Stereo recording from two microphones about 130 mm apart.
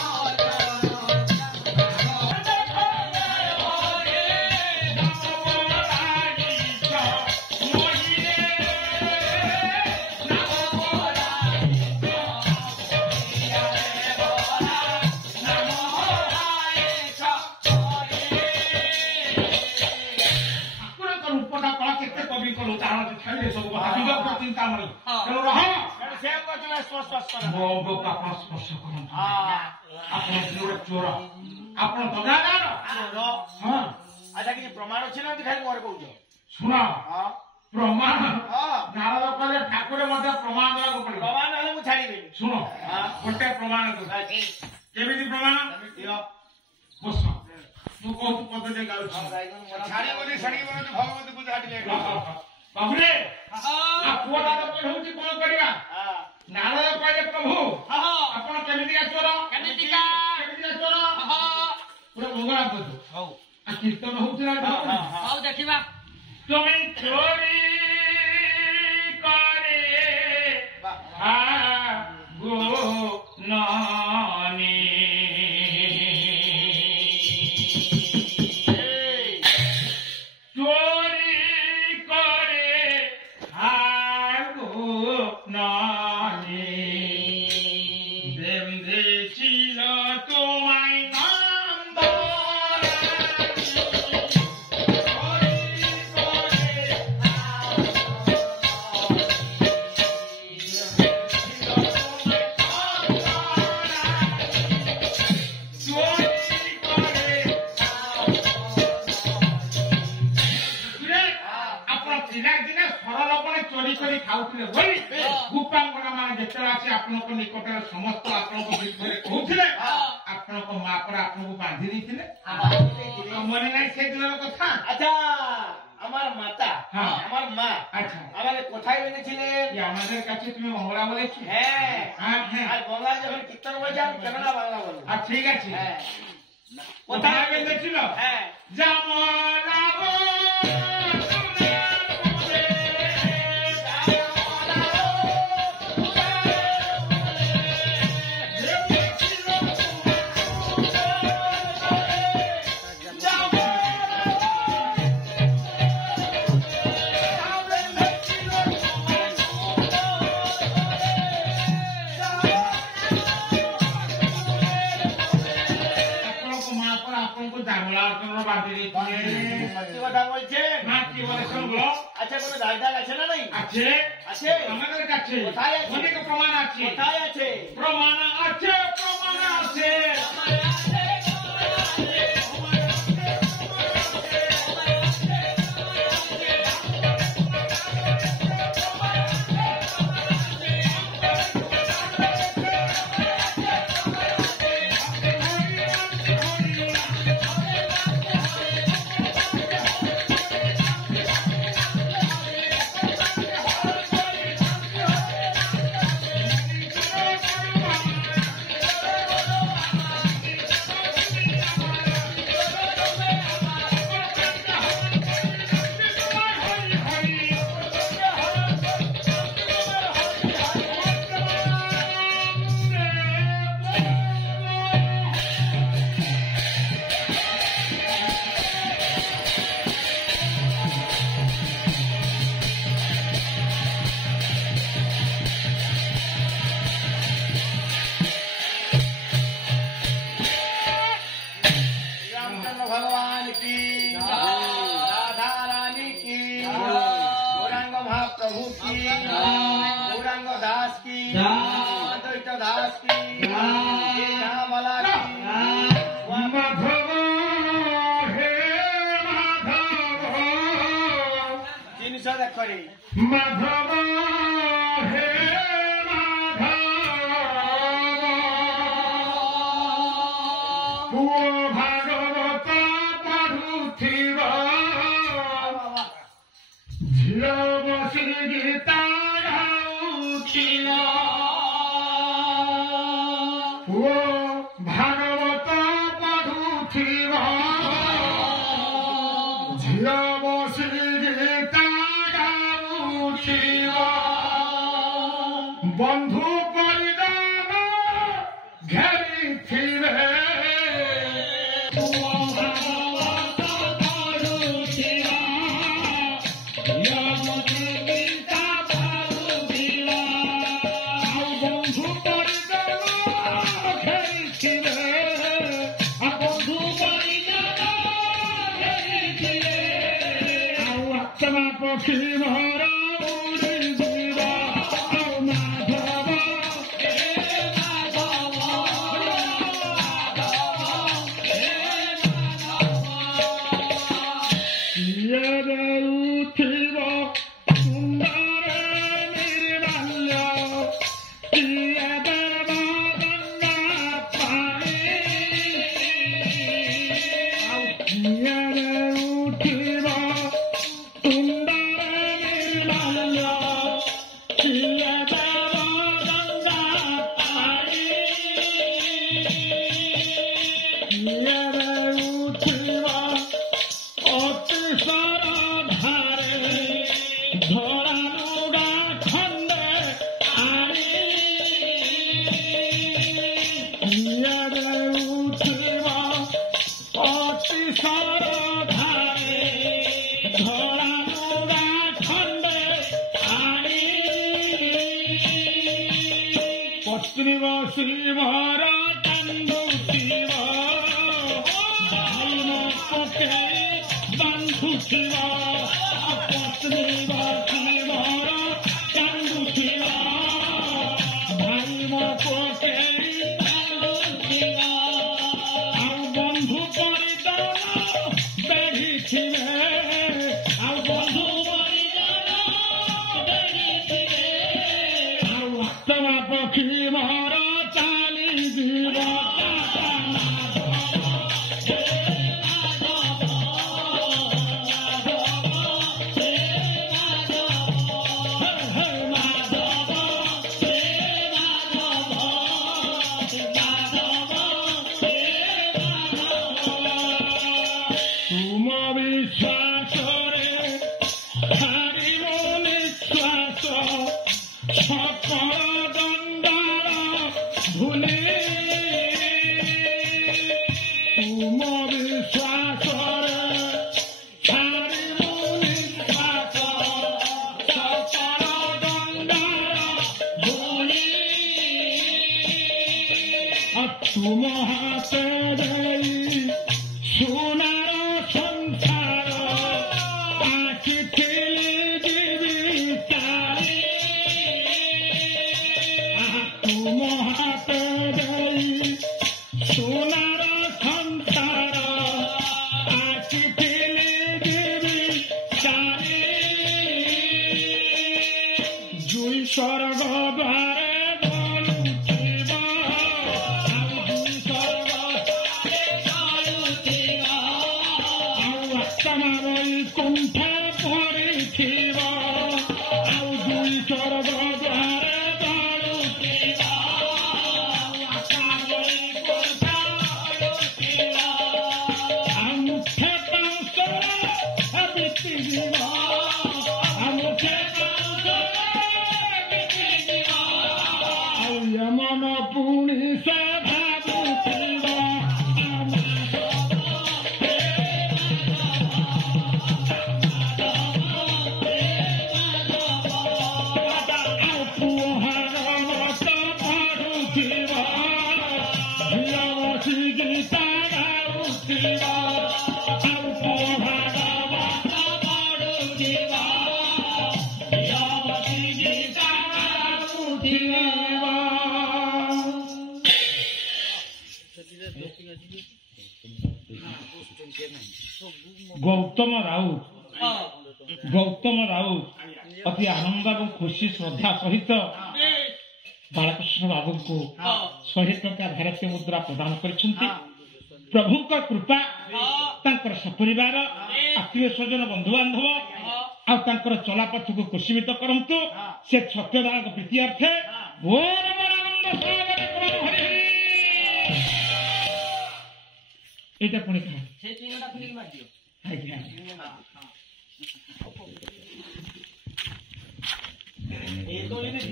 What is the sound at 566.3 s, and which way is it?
A man's voice, 55° left (ahead or behind).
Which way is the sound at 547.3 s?
55° left (ahead or behind).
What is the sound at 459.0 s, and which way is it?
Music, 50° left (ahead or behind).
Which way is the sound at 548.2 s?
45° left (ahead or behind).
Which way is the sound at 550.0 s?
55° left (ahead or behind).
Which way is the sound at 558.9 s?
60° left (ahead or behind).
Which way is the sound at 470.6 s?
55° left (ahead or behind).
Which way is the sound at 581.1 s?
60° left (ahead or behind).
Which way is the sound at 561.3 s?
55° left (ahead or behind).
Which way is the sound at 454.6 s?
50° left (ahead or behind).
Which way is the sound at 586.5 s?
55° left (ahead or behind).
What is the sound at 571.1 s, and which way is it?
A man's voice, 60° left (ahead or behind).